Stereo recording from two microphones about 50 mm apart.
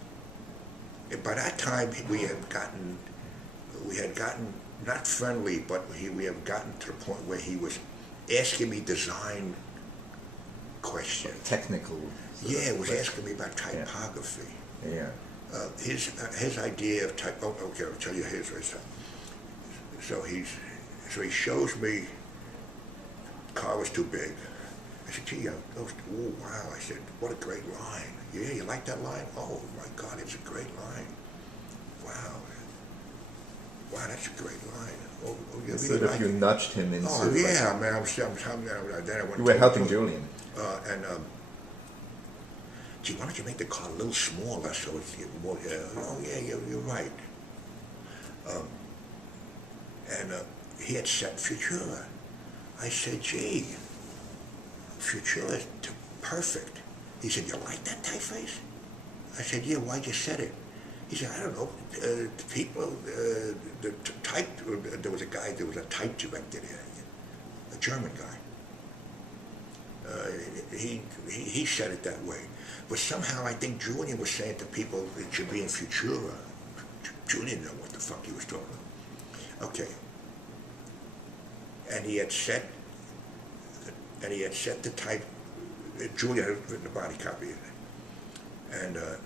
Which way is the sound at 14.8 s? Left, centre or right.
Right.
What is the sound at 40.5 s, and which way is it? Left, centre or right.
Speech, centre.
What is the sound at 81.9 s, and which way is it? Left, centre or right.
Speech, centre.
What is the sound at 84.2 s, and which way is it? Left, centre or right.
Speech, centre.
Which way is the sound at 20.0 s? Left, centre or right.
Centre.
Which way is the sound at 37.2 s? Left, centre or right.
Centre.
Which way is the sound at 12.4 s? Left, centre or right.
Centre.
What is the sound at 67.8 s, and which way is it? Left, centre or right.
Speech, centre.